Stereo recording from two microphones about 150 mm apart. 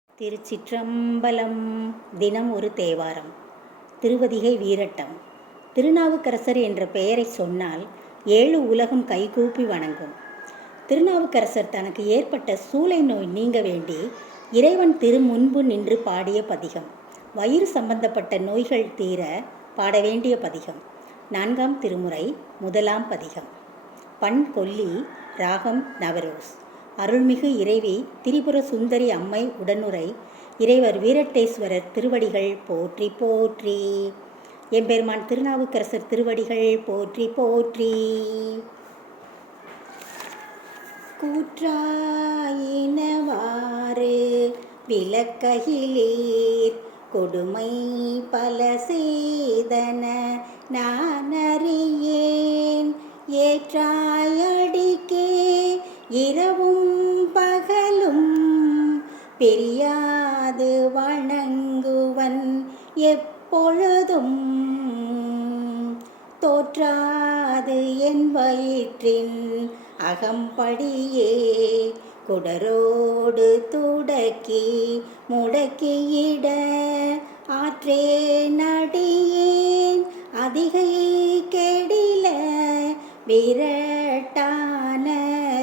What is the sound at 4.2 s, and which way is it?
A woman's voice, 45° right (ahead or behind).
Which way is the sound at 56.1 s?
60° right (ahead or behind).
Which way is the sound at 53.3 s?
60° right (ahead or behind).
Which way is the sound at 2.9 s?
45° right (ahead or behind).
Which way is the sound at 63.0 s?
60° right (ahead or behind).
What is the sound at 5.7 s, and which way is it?
A woman's voice, 90° right.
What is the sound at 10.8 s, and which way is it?
A woman's voice, 50° right (ahead or behind).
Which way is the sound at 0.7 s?
45° right (ahead or behind).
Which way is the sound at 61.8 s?
55° right (ahead or behind).